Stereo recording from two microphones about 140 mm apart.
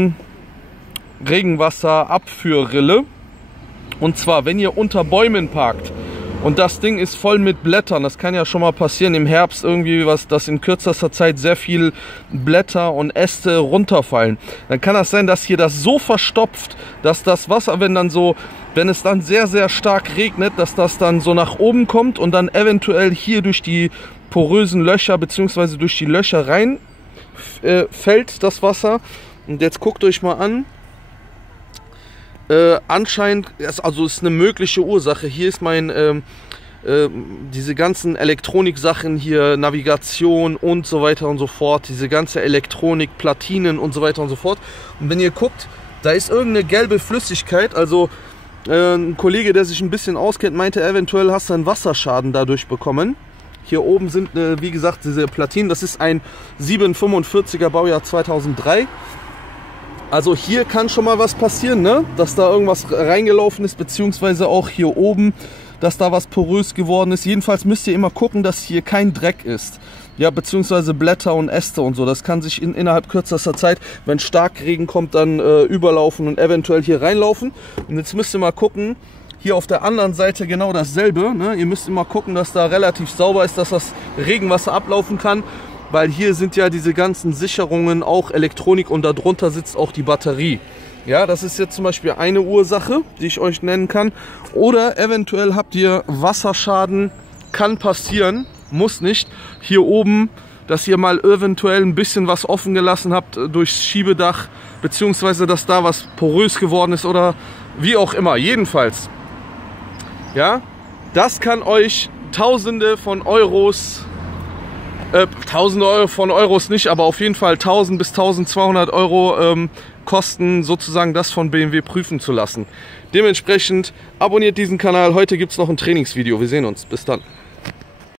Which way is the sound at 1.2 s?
10° left (ahead or behind).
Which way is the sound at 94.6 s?
40° left (ahead or behind).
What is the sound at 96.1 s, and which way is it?
Speech, 30° left (ahead or behind).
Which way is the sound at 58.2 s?
35° left (ahead or behind).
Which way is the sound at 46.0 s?
Centre (ahead or behind).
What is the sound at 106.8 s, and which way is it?
Speech, 10° left (ahead or behind).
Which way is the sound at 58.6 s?
15° left (ahead or behind).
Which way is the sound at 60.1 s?
35° left (ahead or behind).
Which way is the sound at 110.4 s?
15° left (ahead or behind).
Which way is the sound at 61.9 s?
10° left (ahead or behind).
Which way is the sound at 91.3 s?
35° left (ahead or behind).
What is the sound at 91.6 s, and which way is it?
Speech, 10° left (ahead or behind).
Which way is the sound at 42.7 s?
10° left (ahead or behind).